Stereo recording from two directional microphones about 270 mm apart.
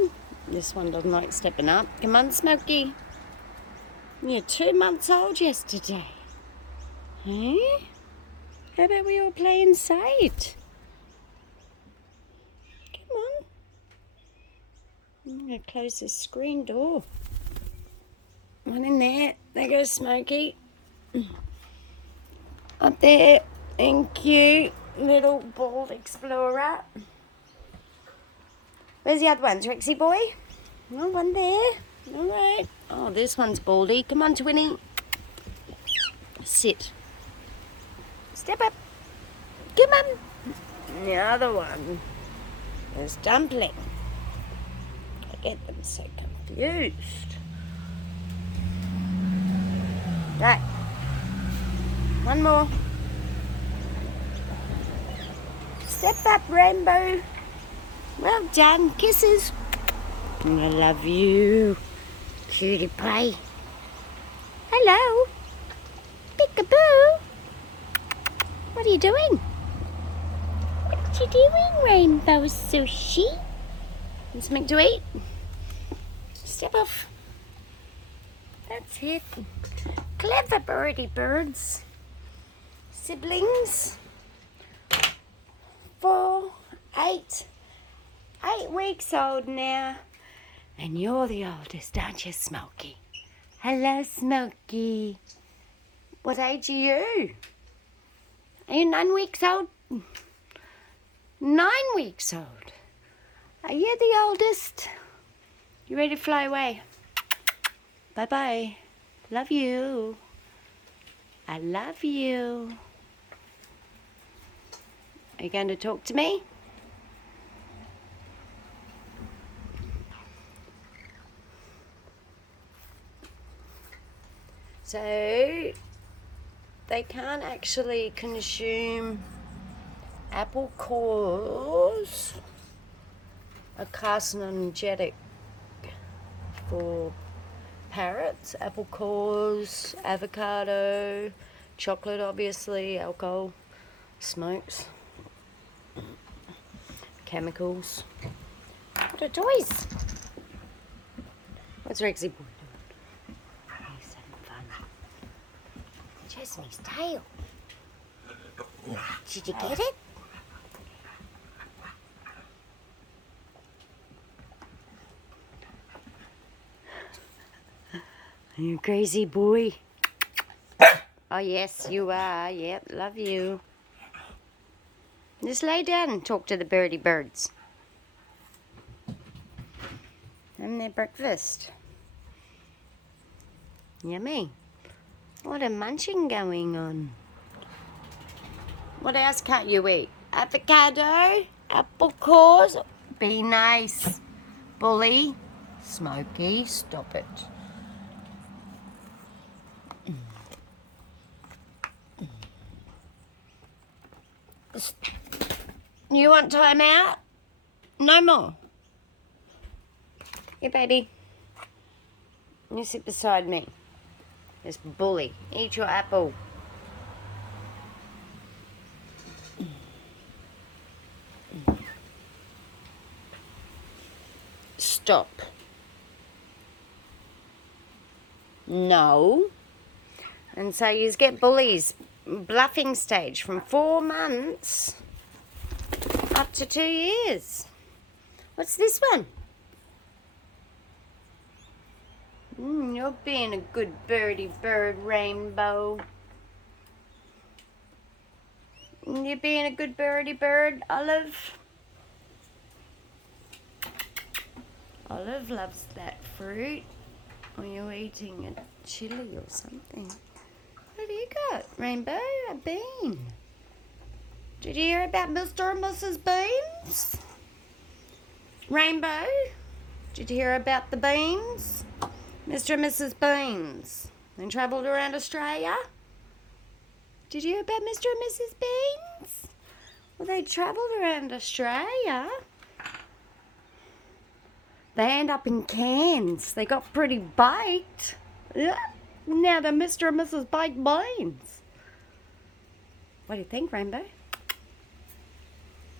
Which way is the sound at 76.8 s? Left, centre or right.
Centre.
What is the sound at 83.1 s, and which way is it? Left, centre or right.
Speech, centre.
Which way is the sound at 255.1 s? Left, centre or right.
Centre.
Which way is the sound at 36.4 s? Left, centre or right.
Left.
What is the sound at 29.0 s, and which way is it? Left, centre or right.
Speech, centre.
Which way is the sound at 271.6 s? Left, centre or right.
Centre.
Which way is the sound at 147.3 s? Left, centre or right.
Centre.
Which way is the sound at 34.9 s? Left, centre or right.
Centre.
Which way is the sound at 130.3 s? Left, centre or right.
Centre.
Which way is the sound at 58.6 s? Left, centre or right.
Left.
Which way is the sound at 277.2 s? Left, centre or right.
Centre.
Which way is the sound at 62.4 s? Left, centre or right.
Centre.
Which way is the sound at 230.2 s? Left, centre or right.
Centre.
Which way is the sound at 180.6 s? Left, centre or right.
Centre.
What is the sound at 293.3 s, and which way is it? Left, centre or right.
Speech, centre.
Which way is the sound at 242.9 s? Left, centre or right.
Centre.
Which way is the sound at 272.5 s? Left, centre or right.
Centre.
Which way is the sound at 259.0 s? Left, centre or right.
Centre.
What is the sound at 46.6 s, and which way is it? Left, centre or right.
Speech, centre.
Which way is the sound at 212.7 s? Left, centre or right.
Centre.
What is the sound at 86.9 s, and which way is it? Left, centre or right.
A woman's voice, centre.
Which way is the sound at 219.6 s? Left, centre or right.
Left.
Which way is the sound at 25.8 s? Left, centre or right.
Centre.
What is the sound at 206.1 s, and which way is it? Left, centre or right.
Speech, left.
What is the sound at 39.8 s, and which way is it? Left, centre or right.
Speech, centre.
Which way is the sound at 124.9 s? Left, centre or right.
Centre.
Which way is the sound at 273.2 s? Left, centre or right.
Centre.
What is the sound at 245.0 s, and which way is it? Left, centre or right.
A woman's voice, centre.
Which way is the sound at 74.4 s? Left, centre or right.
Centre.